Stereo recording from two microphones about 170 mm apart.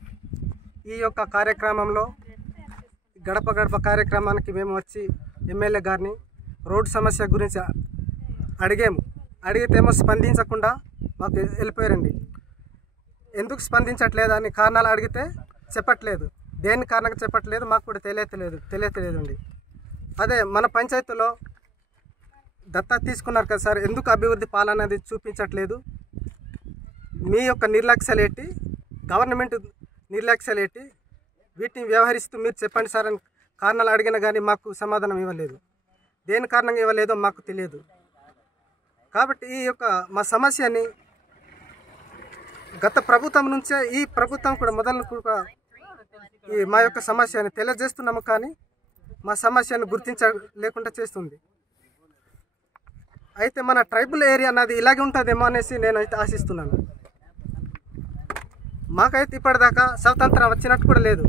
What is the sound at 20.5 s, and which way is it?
Speech, 20° left (ahead or behind).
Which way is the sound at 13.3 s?
10° left (ahead or behind).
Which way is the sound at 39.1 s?
15° left (ahead or behind).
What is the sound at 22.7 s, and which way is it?
Speech, 15° left (ahead or behind).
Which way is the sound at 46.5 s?
20° left (ahead or behind).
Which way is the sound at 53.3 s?
20° left (ahead or behind).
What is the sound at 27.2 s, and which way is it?
Speech, 15° left (ahead or behind).